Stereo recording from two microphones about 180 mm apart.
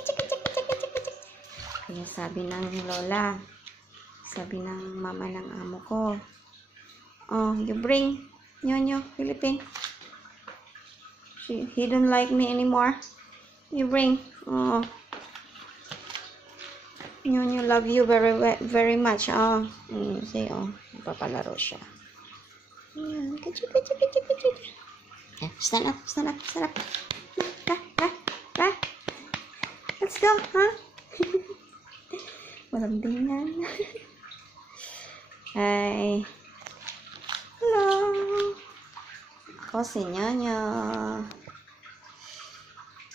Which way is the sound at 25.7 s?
20° left (ahead or behind).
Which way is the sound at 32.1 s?
10° left (ahead or behind).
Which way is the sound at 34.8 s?
5° left (ahead or behind).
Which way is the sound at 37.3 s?
25° right (ahead or behind).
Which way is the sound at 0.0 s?
15° left (ahead or behind).